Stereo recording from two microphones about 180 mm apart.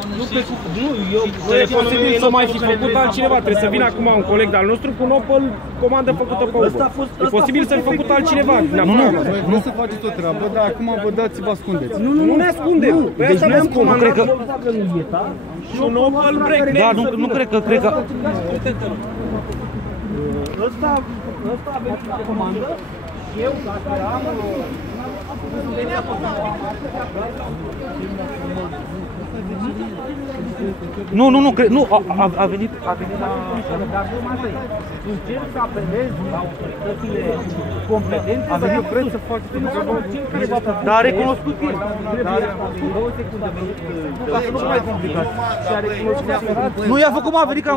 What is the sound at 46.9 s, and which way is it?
A man's voice, 25° right (ahead or behind).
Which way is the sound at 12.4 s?
50° right (ahead or behind).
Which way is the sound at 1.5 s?
15° right (ahead or behind).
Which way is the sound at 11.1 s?
85° right.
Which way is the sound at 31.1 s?
45° right (ahead or behind).